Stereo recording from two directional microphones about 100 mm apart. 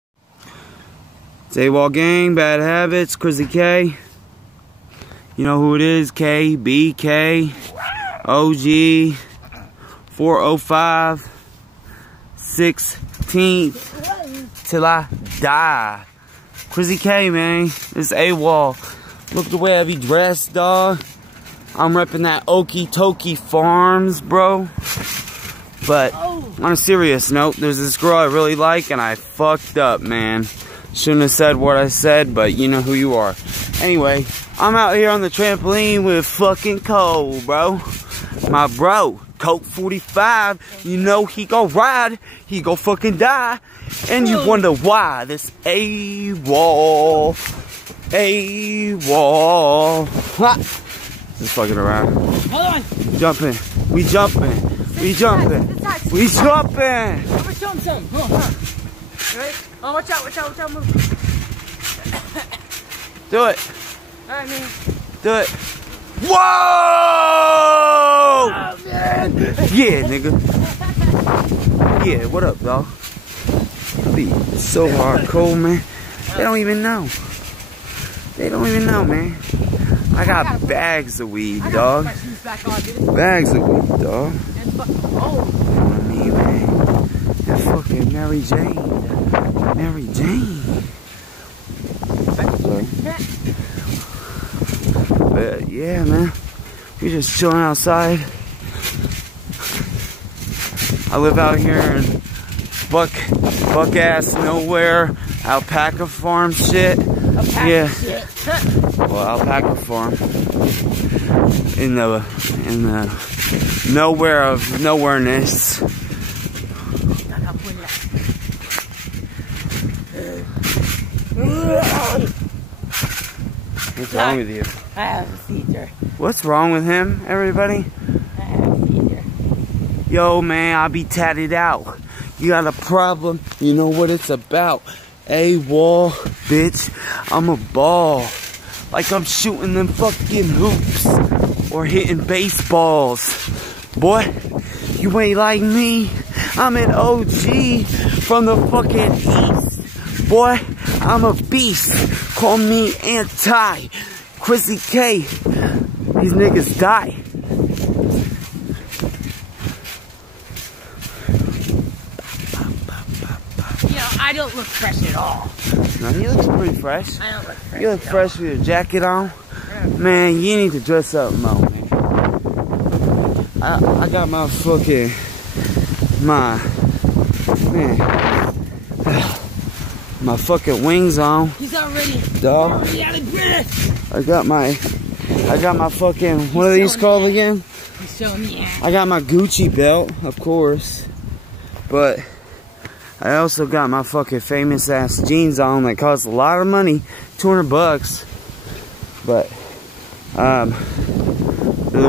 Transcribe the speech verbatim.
It's AWOL Gang, Bad Habits, Chrissy K. You know who it is, K, B, K, O G, four oh five, sixteenth, till I die. Chrissy K, man, it's AWOL. Look at the way I be dressed, dog. I'm repping that Okie Tokie Farms, bro. But on a serious note, there's this girl I really like, and I fucked up, man. Shouldn't have said what I said, but you know who you are. Anyway, I'm out here on the trampoline with fucking Cole, bro. My bro, Colt forty-five, you know he gon' ride, he gon' fucking die. And you wonder why this AWOL, AWOL. Ha! Just fucking around. Hold on. Jumping, we jumping, we jumping, we jumping. I'm gonna show him something. Hold on. Ready? Oh, watch out, watch out, watch out, move. Do it. Alright, man. Do it. Whoa! Oh, man. Yeah, nigga. Yeah, what up, dog? I be so hardcore, man. They don't even know. They don't even know, man. I got bags of weed, dog. Bags of weed, dog. You know what I mean, man? That fucking Mary Jane. Mary Jane. But yeah, man, we just chilling outside. I live out here in buck, buck ass nowhere, alpaca farm shit. Alpaca yeah. Shit. Well, alpaca farm in the in the nowhere of nowhereness. What's wrong with you? I have a seizure. What's wrong with him, everybody? I have a seizure. Yo, man, I'll be tatted out. You got a problem? You know what it's about. AWOL, bitch. I'm a ball. Like I'm shooting them fucking hoops. Or hitting baseballs. Boy, you ain't like me. I'm an O G from the fucking east. Boy, I'm a beast. Call me anti. Chrissy K. These niggas die. You know, I don't look fresh at all. No, he looks pretty fresh. I don't look fresh. You look fresh with your jacket on. Man, you need to dress up more, man. I, I got my fucking, my, man. My fucking wings on. He's already, dog. Already out of breath. I got my, I got my fucking, He's what are these called me. again? He's showing me out. I got my Gucci belt, of course. But I also got my fucking famous ass jeans on that cost a lot of money, two hundred bucks. But, um, they're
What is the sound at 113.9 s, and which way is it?
Speech, 20° left (ahead or behind).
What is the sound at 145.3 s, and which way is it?
Speech, 20° left (ahead or behind).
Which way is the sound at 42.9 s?
10° left (ahead or behind).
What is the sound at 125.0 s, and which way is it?
Speech, 10° right (ahead or behind).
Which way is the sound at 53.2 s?
15° left (ahead or behind).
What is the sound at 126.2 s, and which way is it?
Speech, 20° left (ahead or behind).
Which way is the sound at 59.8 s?
55° left (ahead or behind).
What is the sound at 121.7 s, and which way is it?
Speech, 20° right (ahead or behind).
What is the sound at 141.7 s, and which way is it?
Speech, 5° left (ahead or behind).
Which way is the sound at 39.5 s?
15° left (ahead or behind).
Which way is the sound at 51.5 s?
20° left (ahead or behind).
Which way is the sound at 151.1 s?
30° left (ahead or behind).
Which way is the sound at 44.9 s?
20° left (ahead or behind).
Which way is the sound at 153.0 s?
20° left (ahead or behind).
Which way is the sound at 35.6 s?
20° left (ahead or behind).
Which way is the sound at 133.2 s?
80° left.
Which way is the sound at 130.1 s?
15° left (ahead or behind).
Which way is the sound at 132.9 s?
45° left (ahead or behind).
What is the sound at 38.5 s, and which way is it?
Speech, centre (ahead or behind).